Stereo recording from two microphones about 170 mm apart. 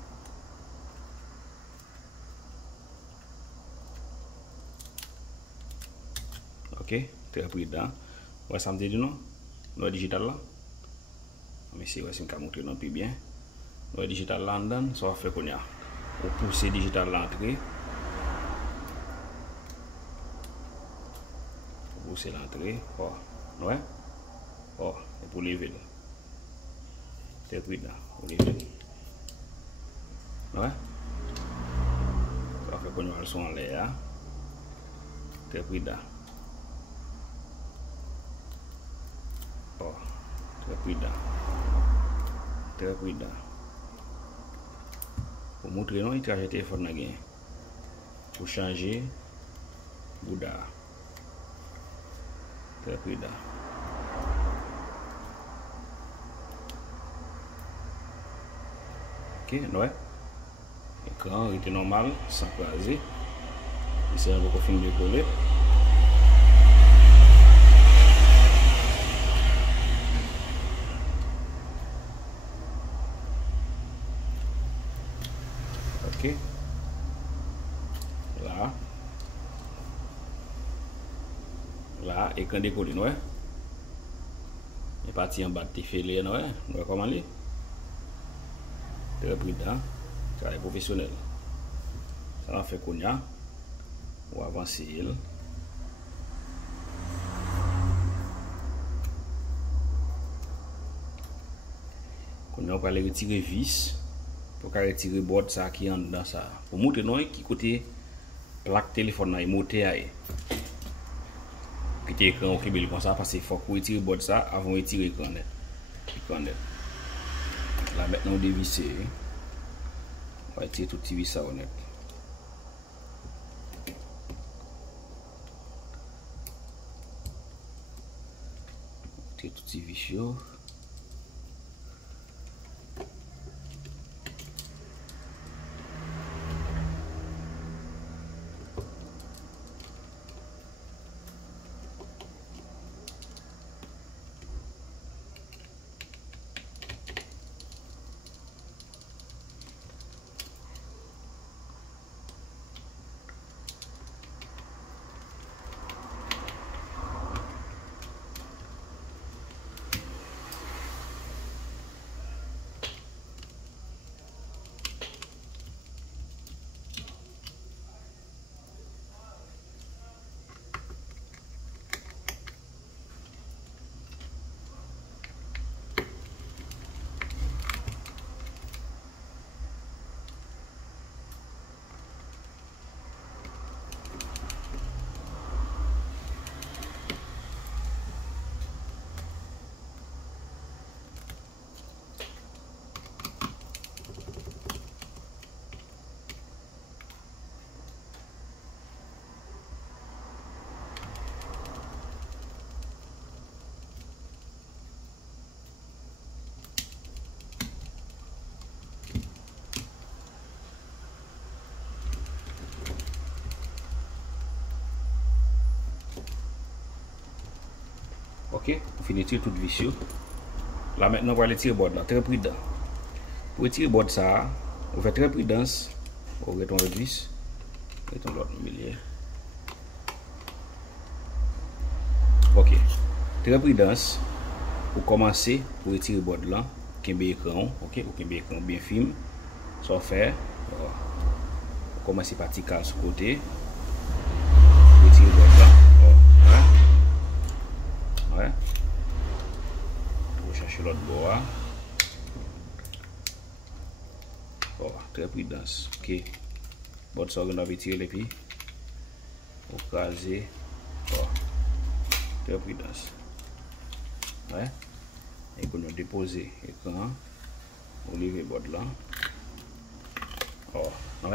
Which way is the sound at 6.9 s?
50° left (ahead or behind).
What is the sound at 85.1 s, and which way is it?
Speech, 40° left (ahead or behind).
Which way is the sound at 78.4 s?
45° left (ahead or behind).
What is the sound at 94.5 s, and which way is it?
Speech, 55° left (ahead or behind).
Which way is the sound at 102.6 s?
60° left (ahead or behind).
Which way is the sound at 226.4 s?
60° left (ahead or behind).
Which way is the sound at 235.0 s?
65° left (ahead or behind).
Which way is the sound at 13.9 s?
40° left (ahead or behind).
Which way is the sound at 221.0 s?
55° left (ahead or behind).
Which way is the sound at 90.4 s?
45° left (ahead or behind).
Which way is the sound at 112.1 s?
60° left (ahead or behind).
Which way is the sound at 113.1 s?
55° left (ahead or behind).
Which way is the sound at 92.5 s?
50° left (ahead or behind).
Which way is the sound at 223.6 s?
65° left (ahead or behind).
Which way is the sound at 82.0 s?
45° left (ahead or behind).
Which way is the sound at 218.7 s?
70° left (ahead or behind).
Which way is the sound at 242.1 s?
65° left (ahead or behind).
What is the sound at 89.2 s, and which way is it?
Speech, 45° left (ahead or behind).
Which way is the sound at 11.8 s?
50° left (ahead or behind).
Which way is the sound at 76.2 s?
40° left (ahead or behind).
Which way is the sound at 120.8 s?
75° left (ahead or behind).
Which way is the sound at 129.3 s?
70° left (ahead or behind).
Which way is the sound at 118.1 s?
65° left (ahead or behind).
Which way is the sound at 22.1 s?
50° left (ahead or behind).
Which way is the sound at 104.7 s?
60° left (ahead or behind).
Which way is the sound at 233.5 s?
65° left (ahead or behind).